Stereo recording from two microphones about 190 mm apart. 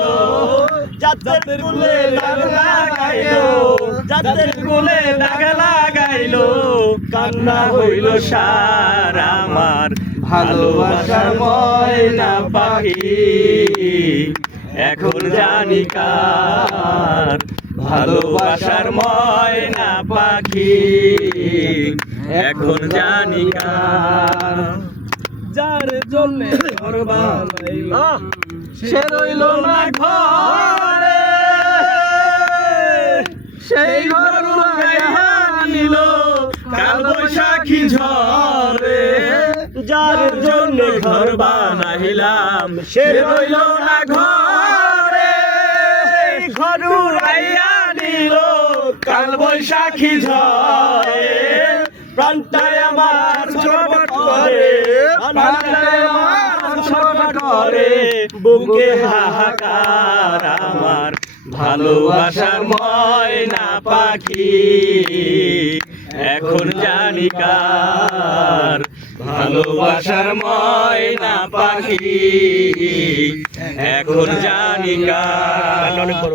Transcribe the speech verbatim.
জাতের কুলে দাগ লাগাইলো জাতের কুলে দাগ লাগাইলো কান্না হইল সার আমার ভালোবাসার ময়না পাখি এখন জানি কার ভালোবাসার ময়না পাখি এখন জানি কার যার জন্য ঘর বানাইলো সে রইল না ঘরে সেই ঘর উড়াইয়া নিল কাল বৈশাখী ঝড়ে যার জন্য ঘর বানাইলাম সে রইল না ঘরে ঘর উড়াইয়া নিল কাল বৈশাখী ঝড়ে প্রাণটায় আমার ছটফট করে প্রাণটায় আমার ছটফট করে বুকে হাহাকার আমার ভালোবাসার ময়না পাখি এখন জানি কার ভালোবাসার ময়না পাখি এখন জানি কার।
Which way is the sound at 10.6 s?
10° left (ahead or behind).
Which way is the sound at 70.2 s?
30° left (ahead or behind).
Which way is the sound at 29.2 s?
25° right (ahead or behind).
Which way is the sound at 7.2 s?
20° left (ahead or behind).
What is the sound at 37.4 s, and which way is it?
Chant, 90° left.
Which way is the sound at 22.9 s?
85° left.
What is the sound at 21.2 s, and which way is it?
Chant, 60° left (ahead or behind).